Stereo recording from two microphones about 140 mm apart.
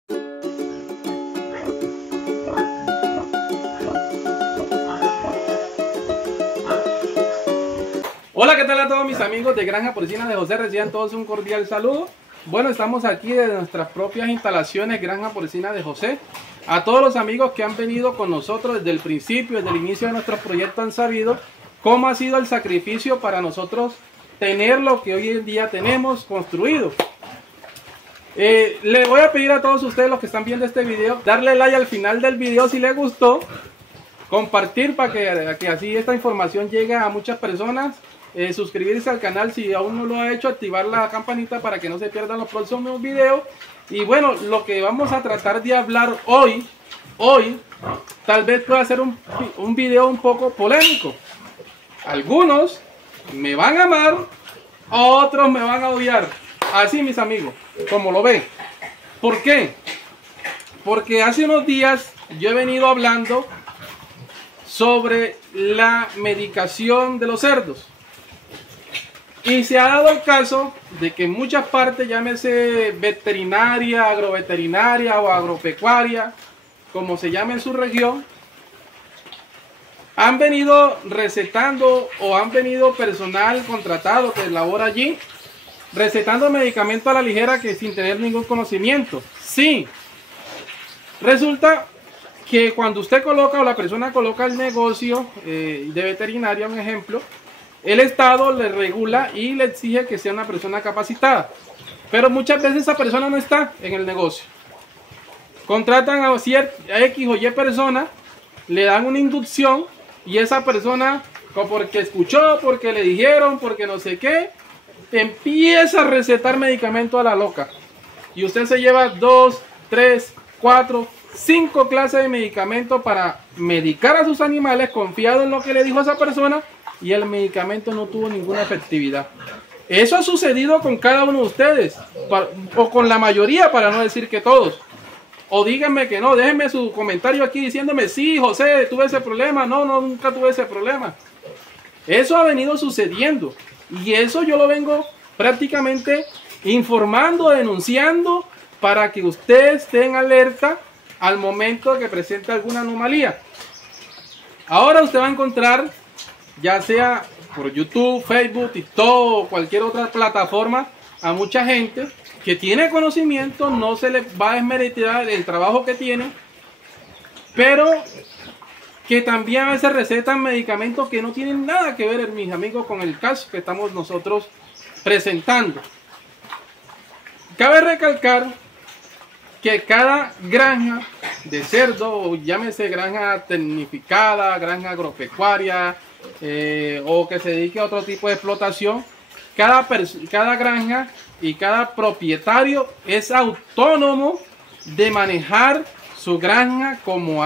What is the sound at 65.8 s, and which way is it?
Speech, 5° left (ahead or behind).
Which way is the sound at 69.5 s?
10° left (ahead or behind).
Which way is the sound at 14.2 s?
Centre (ahead or behind).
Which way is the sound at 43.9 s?
Centre (ahead or behind).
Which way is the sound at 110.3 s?
5° left (ahead or behind).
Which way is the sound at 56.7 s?
10° left (ahead or behind).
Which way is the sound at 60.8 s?
5° left (ahead or behind).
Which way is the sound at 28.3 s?
10° left (ahead or behind).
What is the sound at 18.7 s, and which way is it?
Speech, centre (ahead or behind).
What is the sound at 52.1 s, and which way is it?
Speech, 10° left (ahead or behind).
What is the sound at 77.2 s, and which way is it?
Speech, 5° left (ahead or behind).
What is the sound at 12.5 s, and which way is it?
Speech, 15° left (ahead or behind).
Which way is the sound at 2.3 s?
Centre (ahead or behind).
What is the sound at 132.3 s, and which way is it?
Speech, centre (ahead or behind).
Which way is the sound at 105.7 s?
Centre (ahead or behind).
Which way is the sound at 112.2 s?
Centre (ahead or behind).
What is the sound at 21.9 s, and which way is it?
Speech, 10° left (ahead or behind).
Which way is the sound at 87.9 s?
Centre (ahead or behind).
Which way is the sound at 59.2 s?
5° left (ahead or behind).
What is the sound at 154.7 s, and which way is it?
Speech, 5° left (ahead or behind).